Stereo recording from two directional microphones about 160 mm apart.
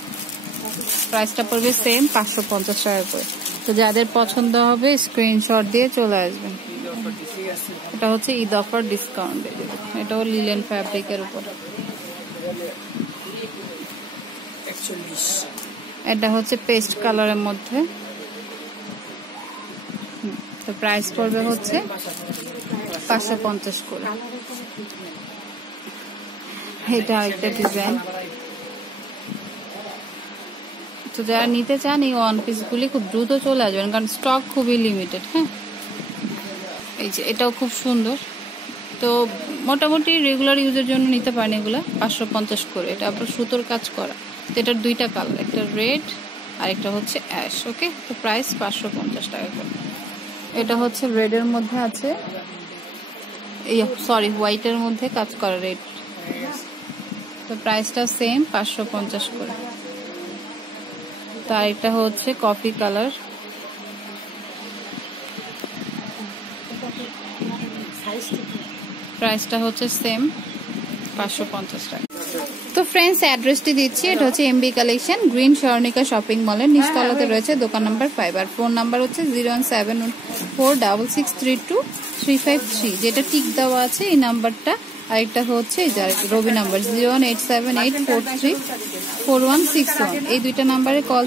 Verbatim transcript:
প্রাইসটা পড়বে সেম পাঁচশো পঞ্চাশ টাকা করে। তো যাদের পছন্দ হবে স্ক্রিনশট দিয়ে চলে আসবেন। এটা হচ্ছে ঈদ অফার ডিসকাউন্ট, এটাও লিলেন ফ্যাব্রিকের উপর। এটা হচ্ছে পেস্ট কালারের মধ্যে, তো প্রাইস পড়বে হচ্ছে পাঁচশো পঞ্চাশ করে। এটা আরেকটা ডিজাইন। তো যারা নিতে চান এই ওয়ান পিস গুলি খুব দ্রুত চলে আসবেন, কারণ স্টক খুবই লিমিটেড। হ্যাঁ, এই যে এটাও খুব সুন্দর। তো মোটামুটি রেগুলার ইউজের জন্য নিতে পারেন এগুলা, পাঁচশো পঞ্চাশ করে। এটা আবার সুতোর কাজ করা। তো এটার দুইটা কালার, একটা রেড আর একটা হচ্ছে অ্যাশ। ওকে, তো প্রাইস পাঁচশো পঞ্চাশ টাকা করে। এটা হচ্ছে রেডের মধ্যে আছে, এই সরি হোয়াইটের মধ্যে কাজ করা রেড। তো প্রাইসটা সেম পাঁচশো পঞ্চাশ করে। তার একটা হচ্ছে কফি কালার, প্রাইসটা হচ্ছে সেম পাঁচশো পঞ্চাশ টাকা। তো ফ্রেন্ডস অ্যাড্রেসটি দিচ্ছি, এটা হচ্ছে MB collection, green Swarnika shopping মলের নিচতলাতে রয়েছে, দোকান নাম্বার ফাইভ। আর ফোন নাম্বার হচ্ছে zero one seven four double six three two three five three, যেটা টিক দেওয়া আছে এই নাম্বারটা। আরেকটা হচ্ছে রবি number zero one eight seven eight four three four one six one, এই দুইটা নাম্বারে কল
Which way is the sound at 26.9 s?
15° right (ahead or behind).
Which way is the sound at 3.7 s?
30° right (ahead or behind).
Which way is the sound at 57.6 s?
5° right (ahead or behind).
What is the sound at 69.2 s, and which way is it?
Speech, 5° left (ahead or behind).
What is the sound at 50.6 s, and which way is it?
A woman's voice, centre (ahead or behind).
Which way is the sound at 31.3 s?
5° right (ahead or behind).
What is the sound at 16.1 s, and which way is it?
Speech, 15° right (ahead or behind).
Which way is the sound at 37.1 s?
15° left (ahead or behind).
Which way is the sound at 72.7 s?
5° right (ahead or behind).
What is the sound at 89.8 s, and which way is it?
A woman's voice, 20° right (ahead or behind).